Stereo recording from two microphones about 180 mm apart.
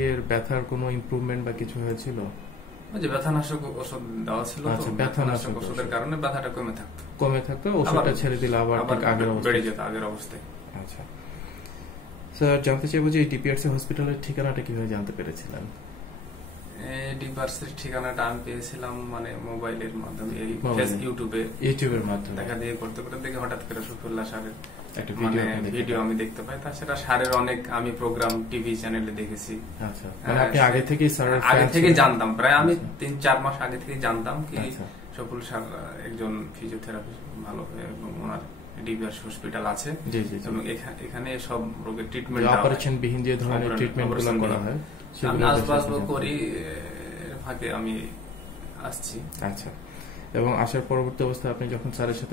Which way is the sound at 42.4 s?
55° left (ahead or behind).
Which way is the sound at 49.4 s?
55° left (ahead or behind).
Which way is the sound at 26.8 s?
Centre (ahead or behind).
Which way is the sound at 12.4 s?
55° left (ahead or behind).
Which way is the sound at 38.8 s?
Centre (ahead or behind).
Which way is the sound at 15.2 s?
55° left (ahead or behind).